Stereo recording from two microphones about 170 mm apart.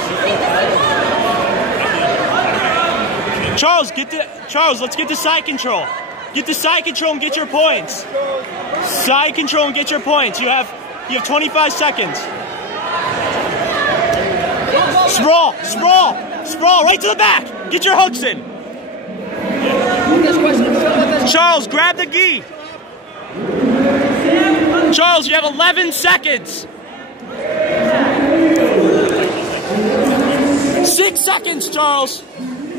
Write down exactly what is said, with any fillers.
Charles, get the Charles. Let's get the side control. Get the side control and get your points. Side control and get your points. You have you have twenty-five seconds. Sprawl, sprawl, sprawl. Right to the back. Get your hooks in. Charles, grab the gi. Charles, you have eleven seconds. Six seconds, Charles.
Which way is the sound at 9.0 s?
40° left (ahead or behind).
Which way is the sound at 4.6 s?
40° left (ahead or behind).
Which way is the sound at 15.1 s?
35° left (ahead or behind).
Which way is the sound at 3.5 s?
35° left (ahead or behind).